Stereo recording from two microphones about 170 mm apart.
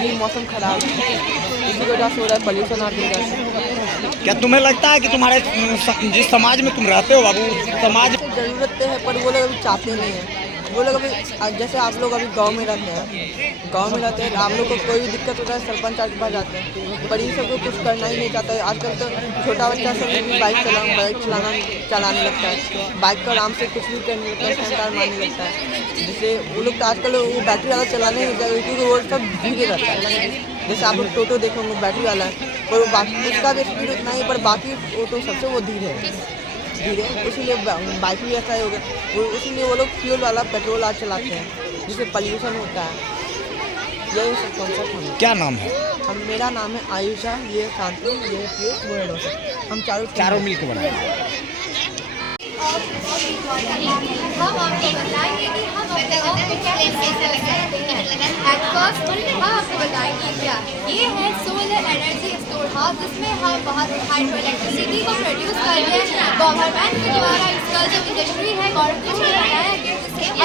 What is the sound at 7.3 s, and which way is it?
Speech, 55° left (ahead or behind).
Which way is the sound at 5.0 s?
45° left (ahead or behind).